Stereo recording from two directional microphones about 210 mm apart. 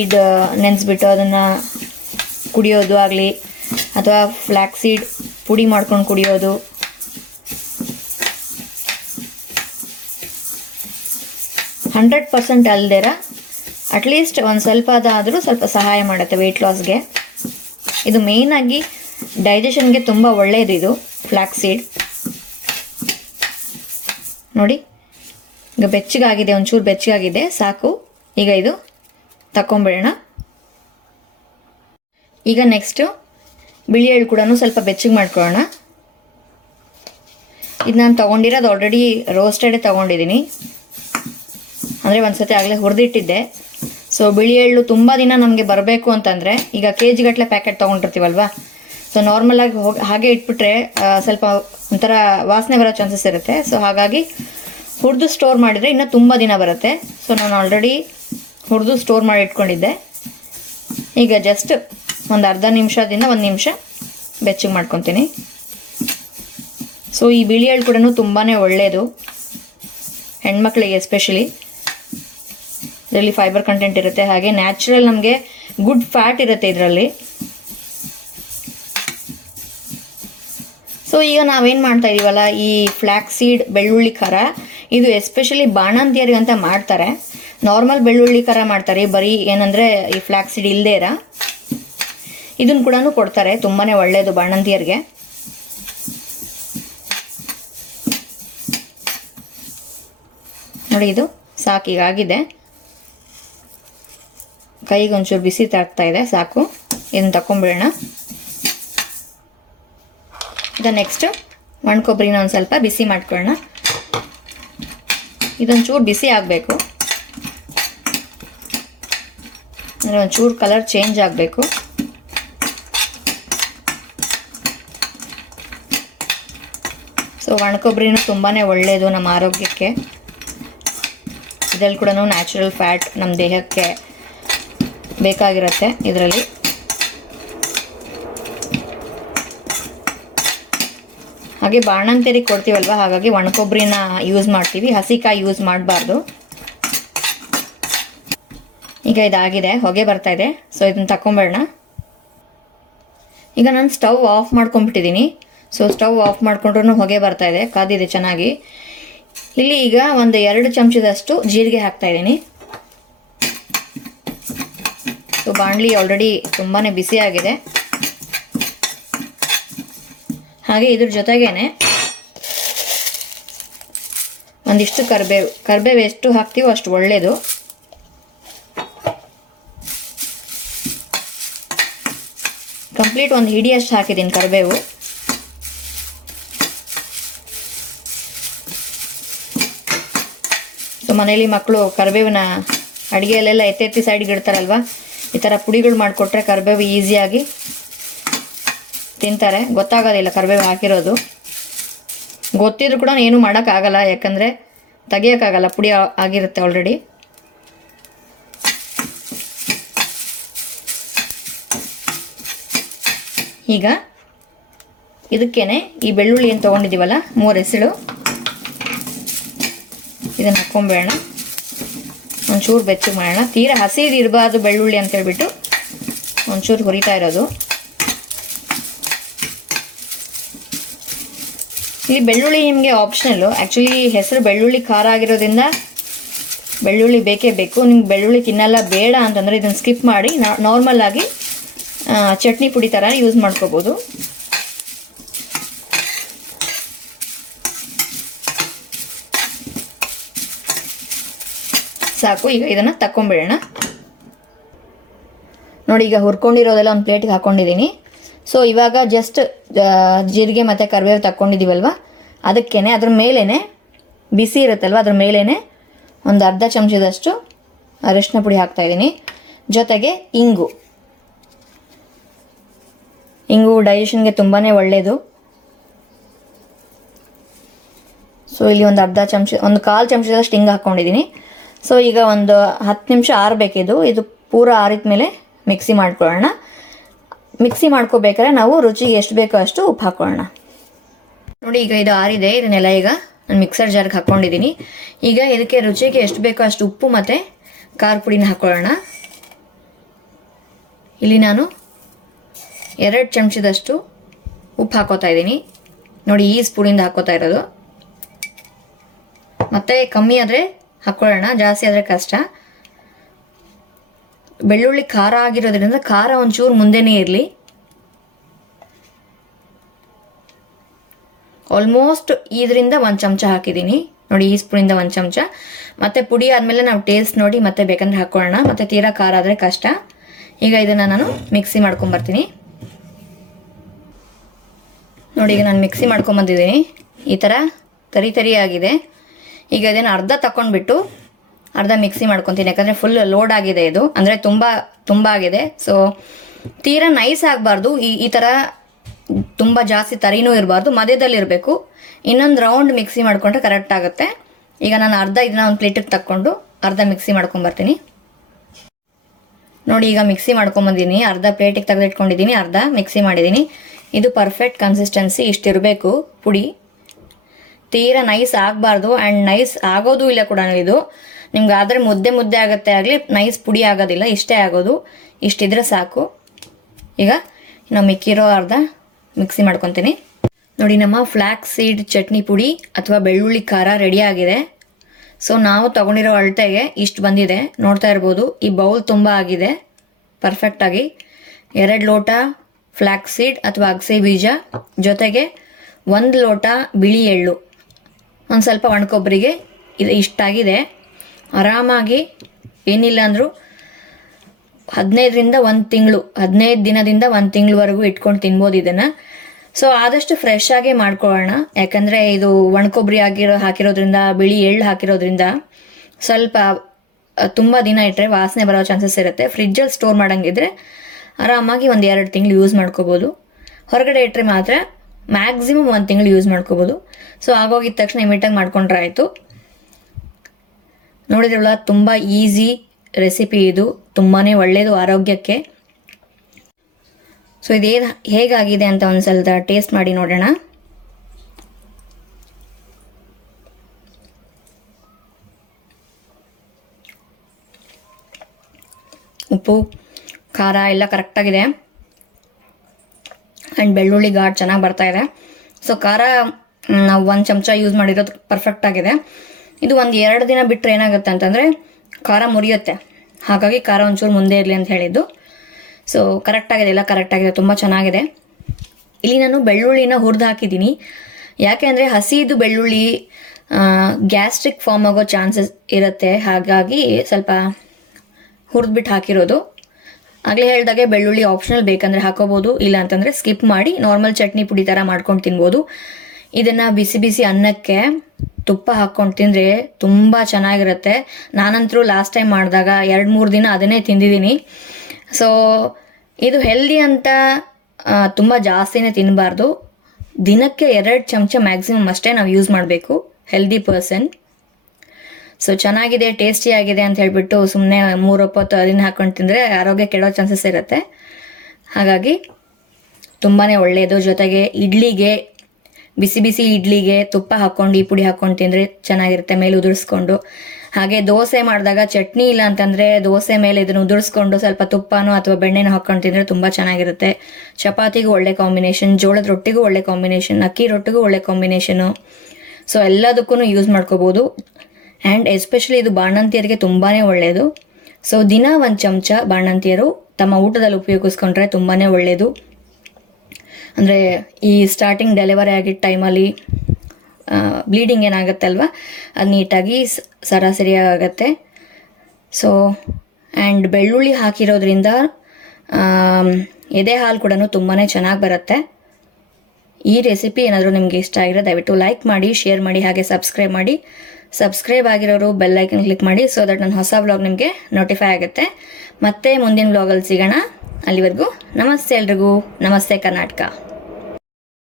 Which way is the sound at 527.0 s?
45° left (ahead or behind).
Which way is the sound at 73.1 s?
35° left (ahead or behind).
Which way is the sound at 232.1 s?
40° left (ahead or behind).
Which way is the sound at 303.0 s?
45° left (ahead or behind).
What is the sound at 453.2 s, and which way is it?
Speech, 45° left (ahead or behind).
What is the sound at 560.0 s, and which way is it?
Speech, 45° left (ahead or behind).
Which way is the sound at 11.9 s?
40° left (ahead or behind).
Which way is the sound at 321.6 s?
45° left (ahead or behind).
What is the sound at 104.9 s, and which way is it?
Speech, 40° left (ahead or behind).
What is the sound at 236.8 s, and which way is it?
Speech, 35° left (ahead or behind).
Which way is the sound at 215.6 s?
40° left (ahead or behind).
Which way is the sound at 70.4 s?
35° left (ahead or behind).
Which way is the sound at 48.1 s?
35° left (ahead or behind).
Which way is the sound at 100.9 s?
40° left (ahead or behind).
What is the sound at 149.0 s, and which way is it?
Speech, 35° left (ahead or behind).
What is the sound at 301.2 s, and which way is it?
Speech, 45° left (ahead or behind).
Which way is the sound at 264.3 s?
10° left (ahead or behind).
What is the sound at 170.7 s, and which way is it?
A woman's voice, 45° left (ahead or behind).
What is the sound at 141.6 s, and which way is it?
Speech, 35° left (ahead or behind).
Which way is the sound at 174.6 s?
40° left (ahead or behind).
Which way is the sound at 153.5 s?
40° left (ahead or behind).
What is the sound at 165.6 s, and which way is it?
Speech, 40° left (ahead or behind).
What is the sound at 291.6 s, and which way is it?
Speech, 40° left (ahead or behind).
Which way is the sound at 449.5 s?
45° left (ahead or behind).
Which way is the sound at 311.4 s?
50° left (ahead or behind).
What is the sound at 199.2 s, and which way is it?
Speech, 35° left (ahead or behind).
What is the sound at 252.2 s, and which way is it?
Speech, 40° left (ahead or behind).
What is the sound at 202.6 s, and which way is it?
Speech, 35° left (ahead or behind).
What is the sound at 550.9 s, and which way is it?
Speech, 45° left (ahead or behind).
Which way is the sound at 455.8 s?
45° left (ahead or behind).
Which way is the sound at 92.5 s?
35° left (ahead or behind).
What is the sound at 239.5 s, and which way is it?
Speech, 35° left (ahead or behind).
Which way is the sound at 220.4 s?
40° left (ahead or behind).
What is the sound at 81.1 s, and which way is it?
Speech, 35° left (ahead or behind).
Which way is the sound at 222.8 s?
40° left (ahead or behind).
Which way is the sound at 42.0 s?
35° left (ahead or behind).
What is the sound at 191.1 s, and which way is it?
Speech, 35° left (ahead or behind).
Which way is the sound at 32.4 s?
40° left (ahead or behind).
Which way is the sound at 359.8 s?
40° left (ahead or behind).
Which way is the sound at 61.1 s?
35° left (ahead or behind).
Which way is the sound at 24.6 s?
40° left (ahead or behind).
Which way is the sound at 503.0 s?
45° left (ahead or behind).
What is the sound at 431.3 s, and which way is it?
Speech, 45° left (ahead or behind).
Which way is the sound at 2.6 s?
35° left (ahead or behind).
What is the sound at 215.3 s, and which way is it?
Speech, 35° left (ahead or behind).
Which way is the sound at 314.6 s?
50° left (ahead or behind).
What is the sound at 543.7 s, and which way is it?
Speech, 45° left (ahead or behind).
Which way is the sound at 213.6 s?
45° left (ahead or behind).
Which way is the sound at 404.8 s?
45° left (ahead or behind).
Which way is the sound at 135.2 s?
35° left (ahead or behind).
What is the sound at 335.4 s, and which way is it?
A woman's voice, 40° left (ahead or behind).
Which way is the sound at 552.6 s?
45° left (ahead or behind).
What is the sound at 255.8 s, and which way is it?
A woman's voice, 10° left (ahead or behind).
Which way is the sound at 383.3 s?
45° left (ahead or behind).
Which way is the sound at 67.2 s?
35° left (ahead or behind).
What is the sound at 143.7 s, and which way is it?
Speech, 35° left (ahead or behind).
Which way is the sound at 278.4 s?
15° left (ahead or behind).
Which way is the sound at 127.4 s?
35° left (ahead or behind).